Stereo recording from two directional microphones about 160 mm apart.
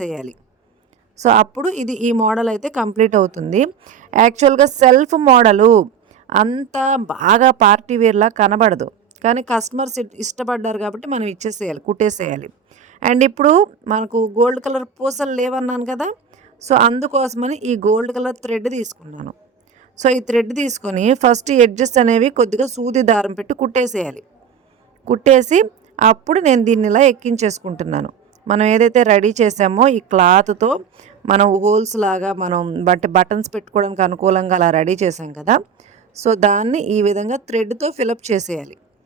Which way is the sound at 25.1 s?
45° right (ahead or behind).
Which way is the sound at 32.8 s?
50° right (ahead or behind).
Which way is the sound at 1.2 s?
50° right (ahead or behind).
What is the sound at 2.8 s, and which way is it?
Speech, 50° right (ahead or behind).